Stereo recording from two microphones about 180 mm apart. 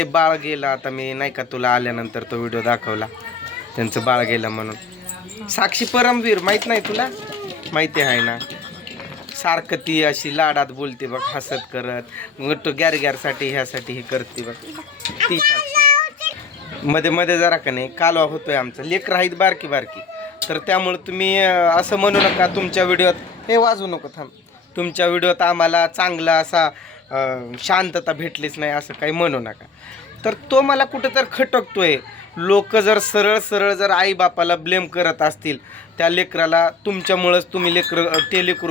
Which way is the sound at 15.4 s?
55° right (ahead or behind).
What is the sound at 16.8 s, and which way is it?
Speech, 15° left (ahead or behind).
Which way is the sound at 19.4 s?
10° left (ahead or behind).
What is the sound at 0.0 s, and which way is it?
Speech, 5° left (ahead or behind).